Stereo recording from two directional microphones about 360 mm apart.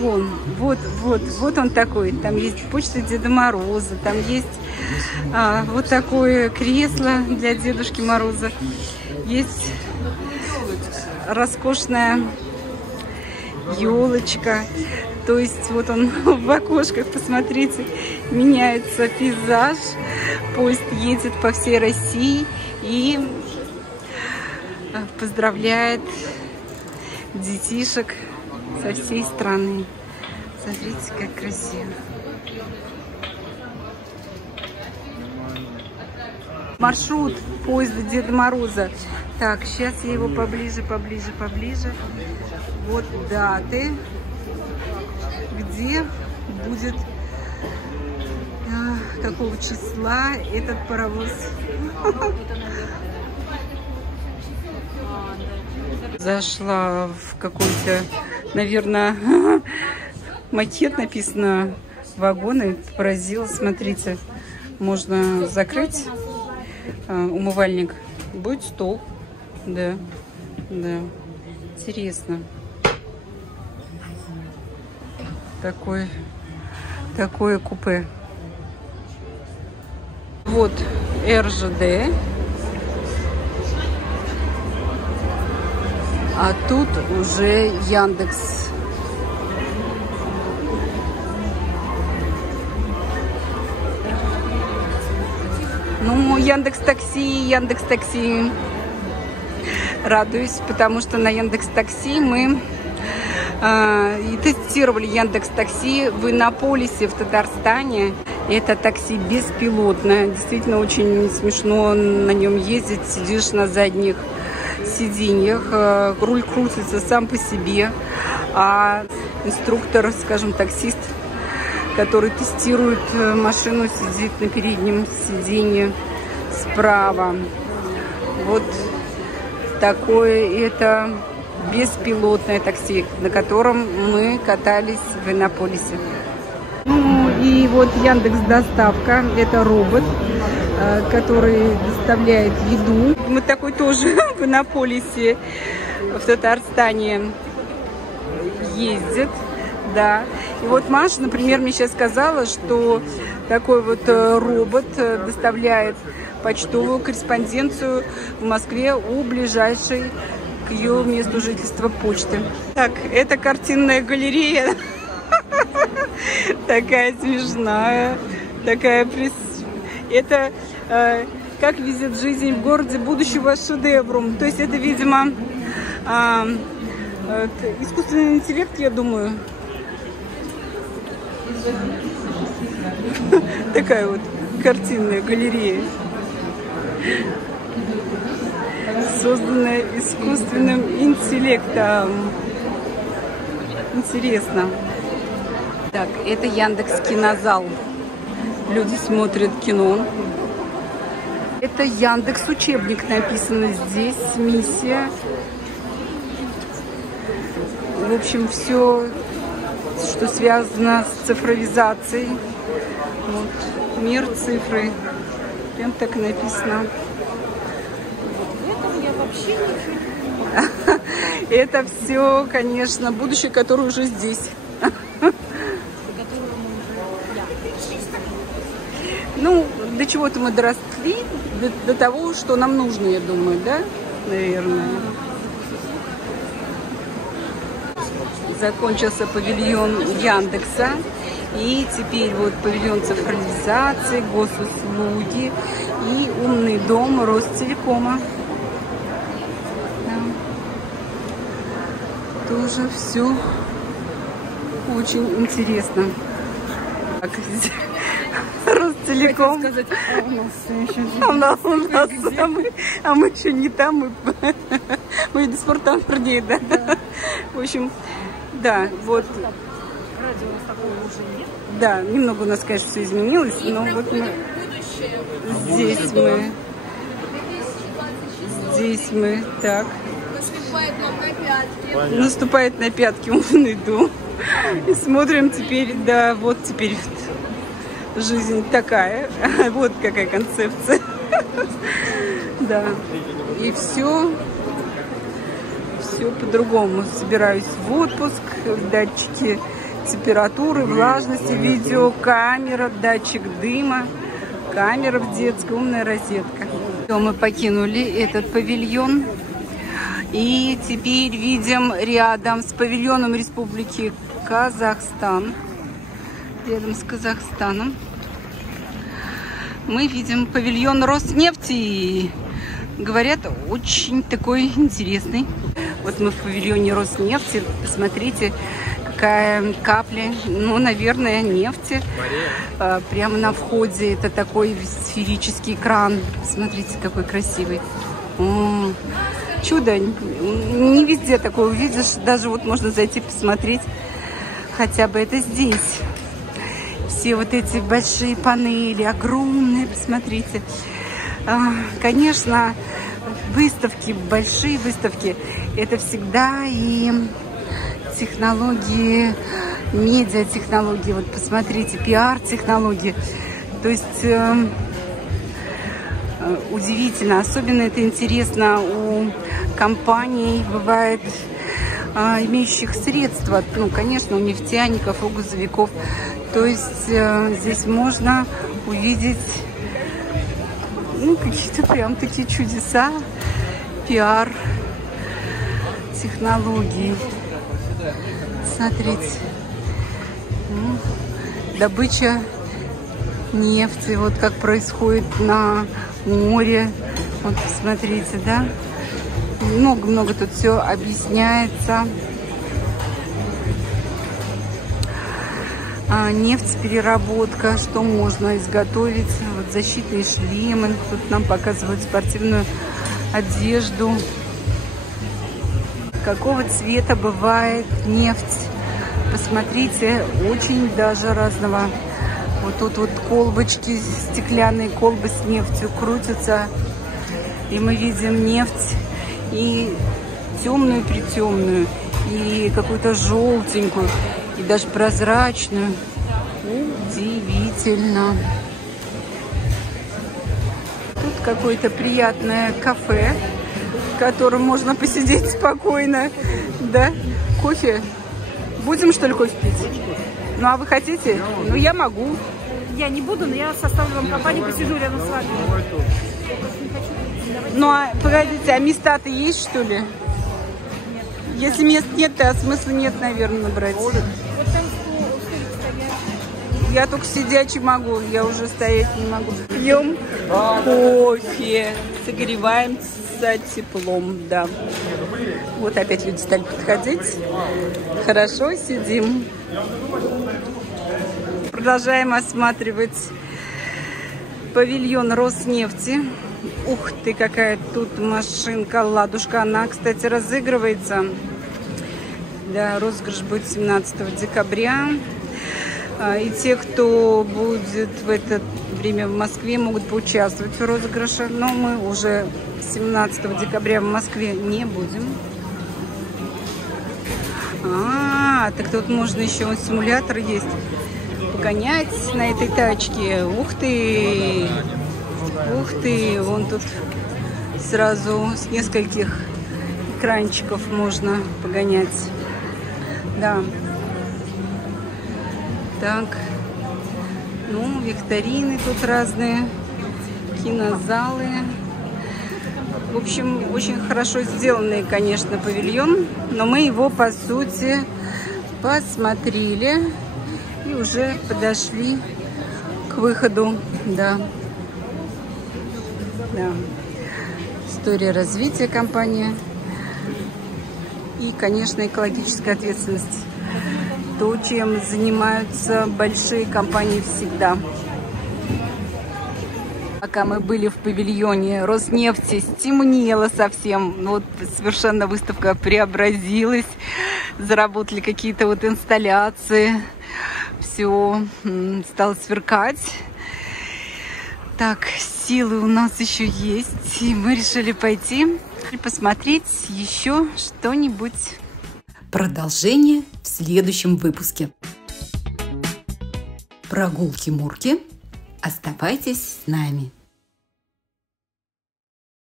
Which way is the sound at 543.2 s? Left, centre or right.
Centre.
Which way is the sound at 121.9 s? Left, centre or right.
Centre.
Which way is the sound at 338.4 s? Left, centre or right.
Centre.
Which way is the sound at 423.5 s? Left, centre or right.
Centre.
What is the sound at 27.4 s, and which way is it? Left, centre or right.
A man's voice, centre.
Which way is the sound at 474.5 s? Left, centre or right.
Centre.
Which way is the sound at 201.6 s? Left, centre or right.
Centre.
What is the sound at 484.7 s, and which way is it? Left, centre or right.
Speech, centre.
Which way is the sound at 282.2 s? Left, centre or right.
Centre.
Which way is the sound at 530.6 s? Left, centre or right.
Centre.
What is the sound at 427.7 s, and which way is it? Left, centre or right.
Speech, centre.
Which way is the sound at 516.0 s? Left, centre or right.
Centre.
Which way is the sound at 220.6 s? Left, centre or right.
Centre.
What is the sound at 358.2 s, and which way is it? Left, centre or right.
Music, centre.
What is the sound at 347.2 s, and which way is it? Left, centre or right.
Speech, centre.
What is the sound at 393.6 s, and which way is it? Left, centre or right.
Speech, centre.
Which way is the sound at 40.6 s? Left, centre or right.
Centre.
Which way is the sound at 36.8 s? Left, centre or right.
Centre.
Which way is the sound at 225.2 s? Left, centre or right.
Centre.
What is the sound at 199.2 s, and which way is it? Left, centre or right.
A woman's voice, centre.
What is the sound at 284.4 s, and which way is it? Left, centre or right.
Speech, centre.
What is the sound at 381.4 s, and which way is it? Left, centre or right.
Speech, centre.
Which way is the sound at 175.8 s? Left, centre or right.
Centre.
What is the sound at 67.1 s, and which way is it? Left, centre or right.
Speech, centre.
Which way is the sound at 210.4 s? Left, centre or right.
Centre.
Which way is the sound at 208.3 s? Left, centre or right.
Centre.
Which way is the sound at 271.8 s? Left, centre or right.
Centre.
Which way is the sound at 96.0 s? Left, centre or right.
Centre.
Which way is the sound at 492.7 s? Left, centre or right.
Centre.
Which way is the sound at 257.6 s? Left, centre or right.
Centre.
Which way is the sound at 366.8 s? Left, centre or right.
Centre.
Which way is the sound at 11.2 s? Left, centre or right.
Centre.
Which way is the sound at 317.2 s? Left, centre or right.
Centre.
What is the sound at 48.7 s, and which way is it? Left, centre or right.
A woman's voice, centre.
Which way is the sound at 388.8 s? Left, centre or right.
Centre.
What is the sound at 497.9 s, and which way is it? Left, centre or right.
Speech, centre.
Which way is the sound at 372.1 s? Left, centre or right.
Centre.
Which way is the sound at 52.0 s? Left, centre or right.
Centre.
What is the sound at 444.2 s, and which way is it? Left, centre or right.
Speech, centre.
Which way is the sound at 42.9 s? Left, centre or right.
Centre.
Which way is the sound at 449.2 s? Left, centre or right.
Centre.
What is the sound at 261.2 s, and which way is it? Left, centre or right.
Speech, centre.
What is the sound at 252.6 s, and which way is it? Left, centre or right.
Speech, centre.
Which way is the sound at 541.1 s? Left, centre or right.
Centre.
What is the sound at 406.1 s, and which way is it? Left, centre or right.
Speech, centre.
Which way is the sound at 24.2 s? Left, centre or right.
Centre.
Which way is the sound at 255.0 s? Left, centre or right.
Centre.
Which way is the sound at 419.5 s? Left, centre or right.
Centre.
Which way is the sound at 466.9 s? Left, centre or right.
Centre.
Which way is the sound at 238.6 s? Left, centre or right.
Centre.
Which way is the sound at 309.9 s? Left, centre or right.
Centre.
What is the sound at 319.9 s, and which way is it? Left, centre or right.
Speech, centre.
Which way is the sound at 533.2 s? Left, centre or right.
Centre.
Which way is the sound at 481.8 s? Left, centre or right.
Centre.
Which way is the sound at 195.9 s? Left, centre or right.
Centre.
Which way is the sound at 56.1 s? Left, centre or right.
Centre.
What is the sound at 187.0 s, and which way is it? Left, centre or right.
A man's voice, centre.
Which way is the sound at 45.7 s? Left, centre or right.
Centre.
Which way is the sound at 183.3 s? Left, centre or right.
Centre.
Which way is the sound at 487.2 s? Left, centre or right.
Centre.